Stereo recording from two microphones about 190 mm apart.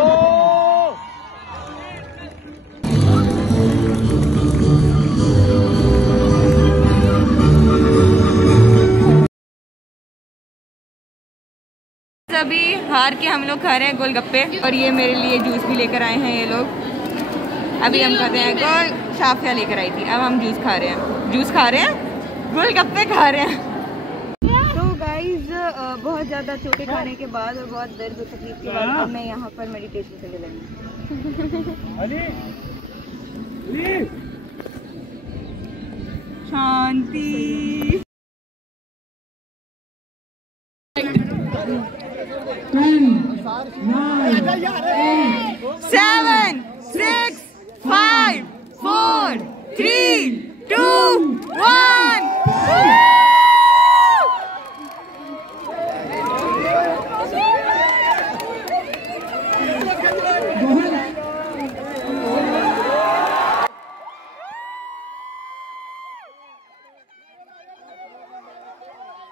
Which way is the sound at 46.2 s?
10° left (ahead or behind).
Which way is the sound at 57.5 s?
35° right (ahead or behind).